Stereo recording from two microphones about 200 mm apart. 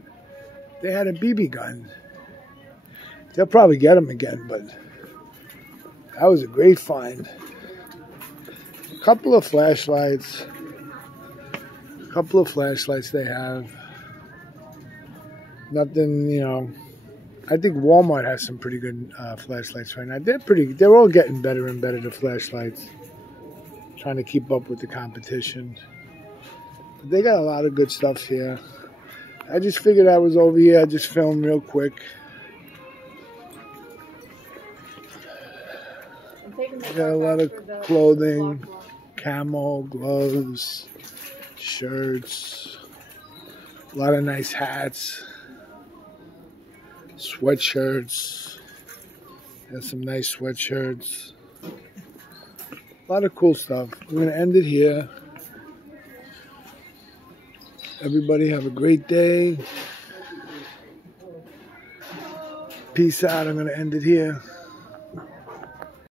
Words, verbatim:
They had a B B gun. They'll probably get them again, but that was a great find. A couple of flashlights. A couple of flashlights they have. Nothing, you know. I think Walmart has some pretty good uh, flashlights right now. They're pretty. They're all getting better and better, the flashlights. Trying to keep up with the competition. But they got a lot of good stuff here. I just figured I was over here. I just filmed real quick. Got a lot of clothing, camo, gloves, shirts, a lot of nice hats, sweatshirts. Got some nice sweatshirts. A lot of cool stuff. We're going to end it here. Everybody have a great day. Peace out. I'm going to end it here.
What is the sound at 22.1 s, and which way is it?
Speech, 15° left (ahead or behind).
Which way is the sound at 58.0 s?
35° left (ahead or behind).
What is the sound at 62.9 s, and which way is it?
Speech, 10° left (ahead or behind).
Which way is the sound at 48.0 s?
20° left (ahead or behind).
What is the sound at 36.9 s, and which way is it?
Speech, 5° left (ahead or behind).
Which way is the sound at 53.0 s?
10° left (ahead or behind).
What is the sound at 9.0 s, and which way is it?
Speech, 20° left (ahead or behind).